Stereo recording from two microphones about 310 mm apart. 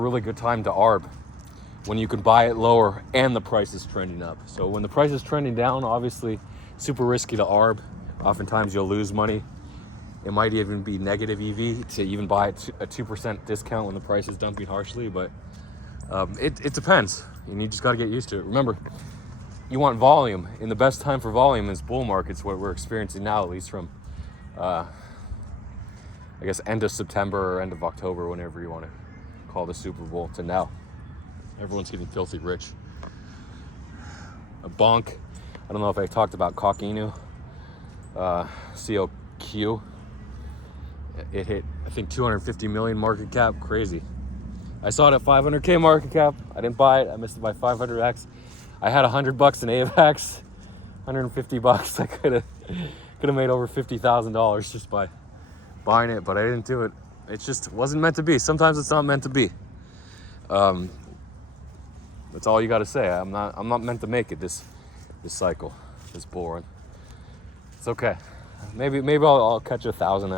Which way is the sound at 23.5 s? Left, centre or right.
Centre.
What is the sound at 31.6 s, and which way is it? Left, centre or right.
Speech, centre.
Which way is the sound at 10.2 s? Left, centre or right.
Centre.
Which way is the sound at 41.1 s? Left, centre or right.
Centre.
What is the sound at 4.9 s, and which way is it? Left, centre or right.
Speech, centre.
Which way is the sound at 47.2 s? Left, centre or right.
Centre.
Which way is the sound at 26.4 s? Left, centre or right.
Centre.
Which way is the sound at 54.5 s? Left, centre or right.
Centre.